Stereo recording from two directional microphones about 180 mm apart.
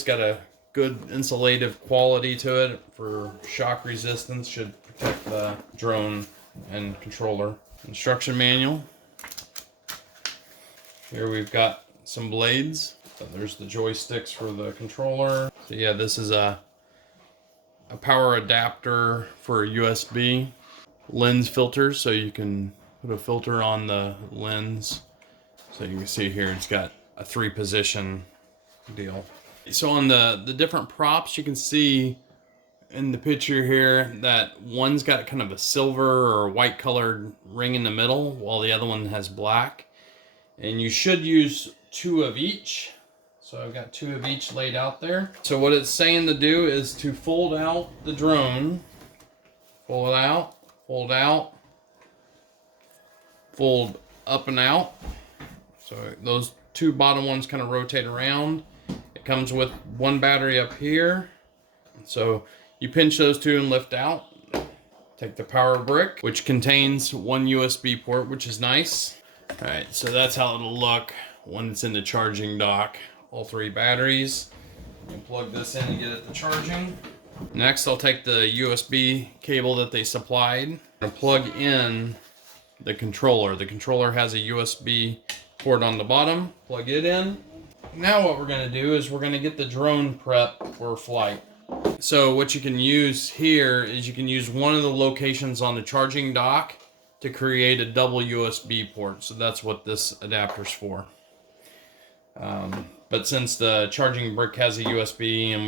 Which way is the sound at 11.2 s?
50° right (ahead or behind).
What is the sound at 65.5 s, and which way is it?
Speech, 55° right (ahead or behind).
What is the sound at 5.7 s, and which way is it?
Speech, 50° right (ahead or behind).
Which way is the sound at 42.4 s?
40° right (ahead or behind).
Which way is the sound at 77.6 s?
55° right (ahead or behind).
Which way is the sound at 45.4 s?
55° right (ahead or behind).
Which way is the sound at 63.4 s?
55° right (ahead or behind).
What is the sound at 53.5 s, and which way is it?
Speech, 60° right (ahead or behind).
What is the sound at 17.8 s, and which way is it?
Speech, 55° right (ahead or behind).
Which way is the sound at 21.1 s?
50° right (ahead or behind).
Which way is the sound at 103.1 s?
45° right (ahead or behind).